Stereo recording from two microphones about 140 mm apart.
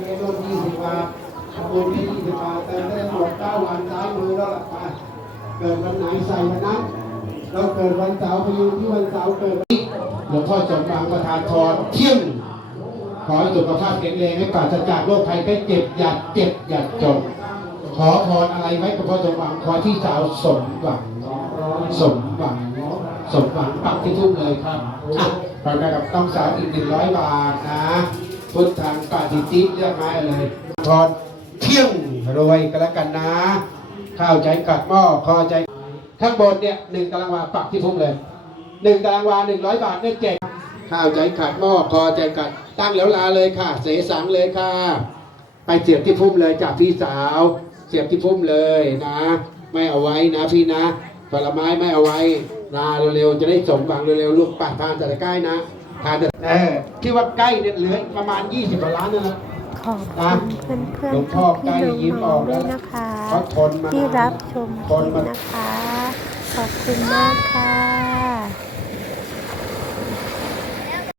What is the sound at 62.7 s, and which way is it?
A man's voice, centre (ahead or behind).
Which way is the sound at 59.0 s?
Centre (ahead or behind).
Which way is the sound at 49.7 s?
50° right (ahead or behind).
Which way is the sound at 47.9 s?
30° right (ahead or behind).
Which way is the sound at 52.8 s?
5° right (ahead or behind).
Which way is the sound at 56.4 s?
5° left (ahead or behind).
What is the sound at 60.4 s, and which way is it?
A man's voice, centre (ahead or behind).